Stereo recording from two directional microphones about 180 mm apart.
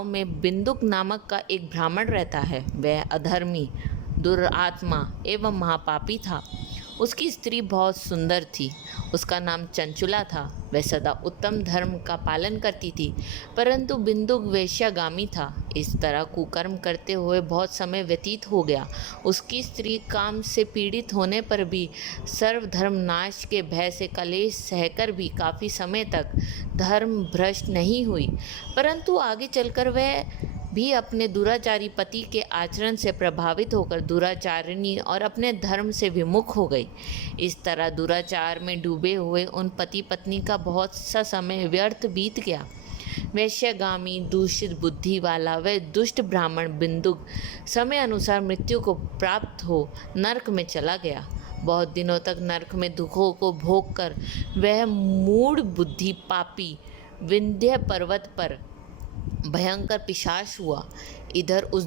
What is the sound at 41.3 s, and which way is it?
A man's voice, 60° right (ahead or behind).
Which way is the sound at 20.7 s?
50° right (ahead or behind).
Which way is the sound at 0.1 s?
60° right (ahead or behind).